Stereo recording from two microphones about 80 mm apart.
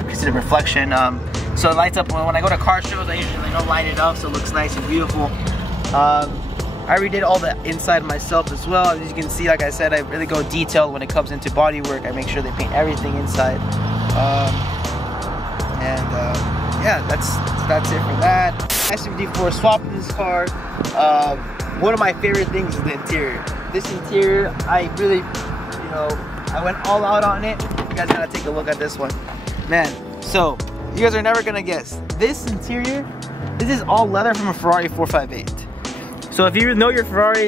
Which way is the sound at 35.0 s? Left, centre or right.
Left.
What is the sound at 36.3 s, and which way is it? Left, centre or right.
Speech, left.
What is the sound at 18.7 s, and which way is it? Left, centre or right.
Speech, centre.